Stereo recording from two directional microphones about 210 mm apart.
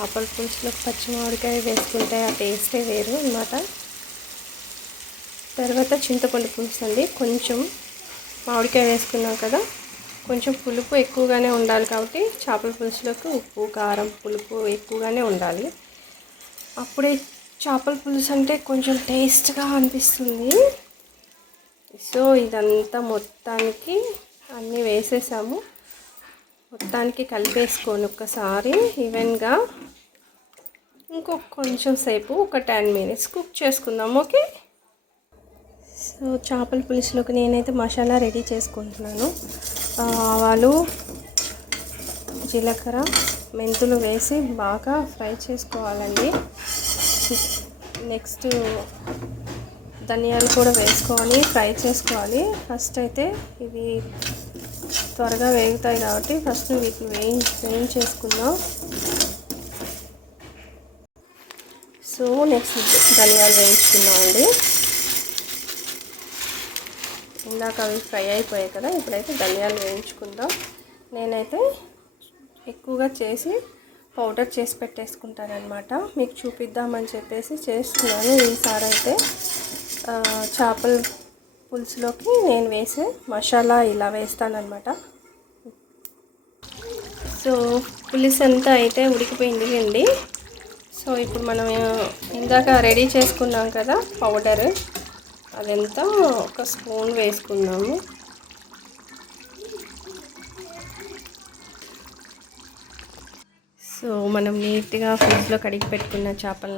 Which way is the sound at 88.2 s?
5° left (ahead or behind).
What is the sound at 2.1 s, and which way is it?
Speech, 10° left (ahead or behind).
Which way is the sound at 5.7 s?
5° left (ahead or behind).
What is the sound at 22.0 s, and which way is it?
Speech, 10° left (ahead or behind).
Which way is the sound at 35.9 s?
10° left (ahead or behind).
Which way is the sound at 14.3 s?
10° left (ahead or behind).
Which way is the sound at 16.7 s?
15° left (ahead or behind).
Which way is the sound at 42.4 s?
10° left (ahead or behind).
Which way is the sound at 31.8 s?
10° left (ahead or behind).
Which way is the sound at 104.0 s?
5° left (ahead or behind).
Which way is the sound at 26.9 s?
10° left (ahead or behind).